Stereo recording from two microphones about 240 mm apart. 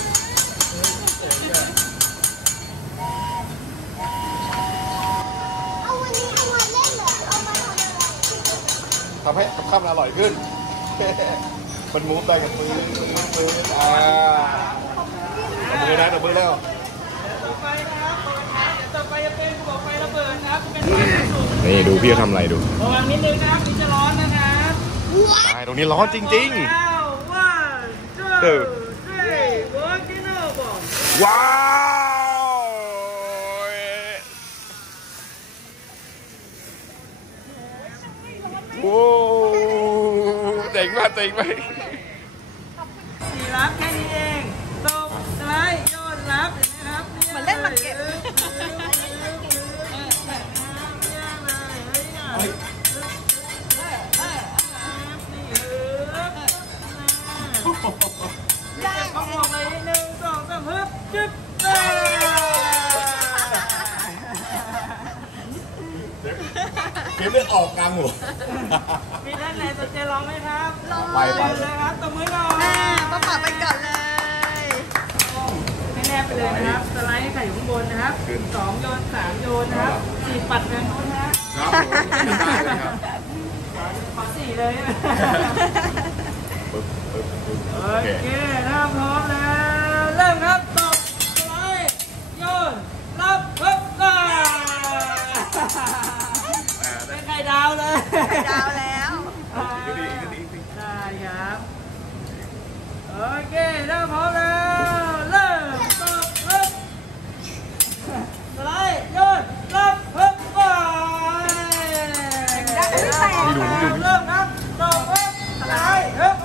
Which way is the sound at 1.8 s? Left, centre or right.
Centre.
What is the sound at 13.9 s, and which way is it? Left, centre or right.
A man's voice, right.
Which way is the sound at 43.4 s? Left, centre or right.
Centre.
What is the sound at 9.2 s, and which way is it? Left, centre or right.
A man's voice, right.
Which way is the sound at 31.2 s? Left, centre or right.
Centre.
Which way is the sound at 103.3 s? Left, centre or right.
Centre.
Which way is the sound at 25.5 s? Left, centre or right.
Centre.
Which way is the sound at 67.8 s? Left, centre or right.
Left.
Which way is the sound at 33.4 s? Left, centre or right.
Centre.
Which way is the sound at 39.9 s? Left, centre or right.
Centre.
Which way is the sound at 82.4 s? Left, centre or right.
Centre.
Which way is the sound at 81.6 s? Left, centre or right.
Centre.